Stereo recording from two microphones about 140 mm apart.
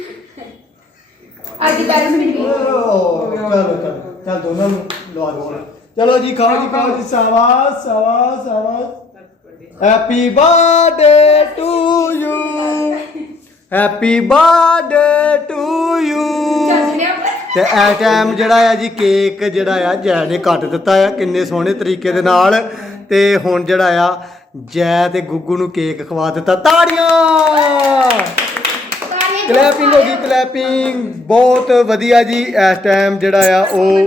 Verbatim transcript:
ਅੱਜ ਬੈਲੈਂਸ ਨਹੀਂ ਗਈ ਚਲੋ ਚਲੋ ਚੱਲ ਦੋਨਾਂ ਨੂੰ ਲਵਾ ਦੋ ਚਲੋ ਜੀ ਖਾਓ ਜੀ ਖਾਓ ਜੀ ਸ਼ਾਬਾਸ਼ ਸ਼ਾਬਾਸ਼ ਸ਼ਾਬਾਸ਼ happy birthday to you happy birthday to you ਤੇ ਇਹ ਟਾਈਮ ਜਿਹੜਾ ਆ ਜੀ ਕੇਕ ਜਿਹੜਾ ਆ ਜੈ ਨੇ ਕੱਟ ਦਿੱਤਾ ਆ ਕਿੰਨੇ ਸੋਹਣੇ ਤਰੀਕੇ ਦੇ ਨਾਲ ਤੇ ਹੁਣ ਜਿਹੜਾ ਆ ਜੈ ਤੇ ਗੁੱਗੂ ਨੂੰ ਕੇਕ ਖਵਾ ਦਿੱਤਾ ਤਾੜੀਆਂ ਕਲੈਪਿੰਗ ਹੋ ਗਈ ਕਲੈਪਿੰਗ ਬਹੁਤ ਵਧੀਆ ਜੀ ਇਸ ਟਾਈਮ ਜਿਹੜਾ ਆ ਉਹ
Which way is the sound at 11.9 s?
20° left (ahead or behind).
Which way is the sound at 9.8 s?
60° left (ahead or behind).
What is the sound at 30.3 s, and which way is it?
Mantra, centre (ahead or behind).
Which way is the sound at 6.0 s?
40° left (ahead or behind).